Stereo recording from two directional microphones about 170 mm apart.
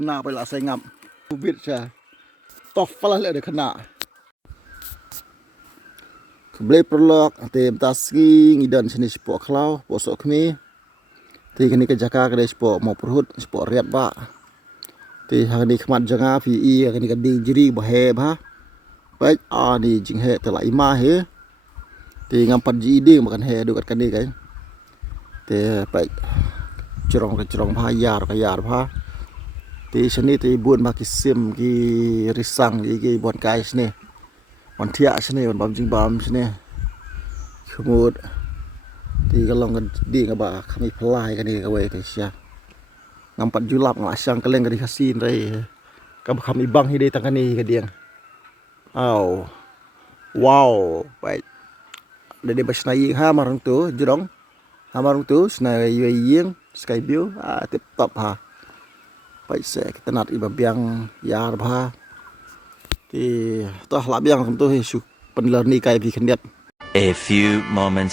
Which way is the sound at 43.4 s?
20° right (ahead or behind).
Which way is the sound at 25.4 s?
20° right (ahead or behind).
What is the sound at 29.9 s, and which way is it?
Speech, 25° right (ahead or behind).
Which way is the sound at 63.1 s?
5° right (ahead or behind).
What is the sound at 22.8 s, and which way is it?
Speech, 25° right (ahead or behind).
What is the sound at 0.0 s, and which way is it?
Speech, 15° right (ahead or behind).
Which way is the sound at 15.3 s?
25° right (ahead or behind).